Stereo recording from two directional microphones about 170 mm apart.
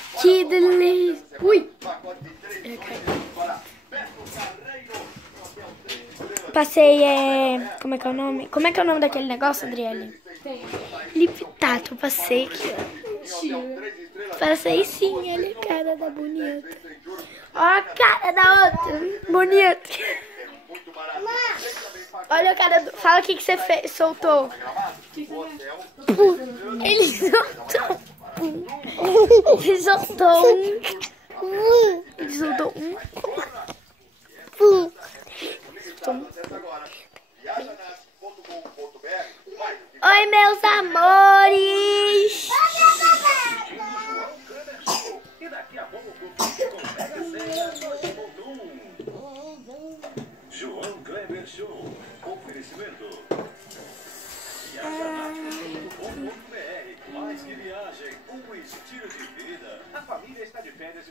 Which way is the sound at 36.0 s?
5° right (ahead or behind).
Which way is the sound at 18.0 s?
10° left (ahead or behind).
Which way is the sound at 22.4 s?
20° right (ahead or behind).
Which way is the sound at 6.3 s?
5° left (ahead or behind).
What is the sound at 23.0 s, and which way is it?
Speech, 5° left (ahead or behind).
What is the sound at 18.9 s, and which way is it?
Speech, 5° right (ahead or behind).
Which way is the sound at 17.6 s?
Centre (ahead or behind).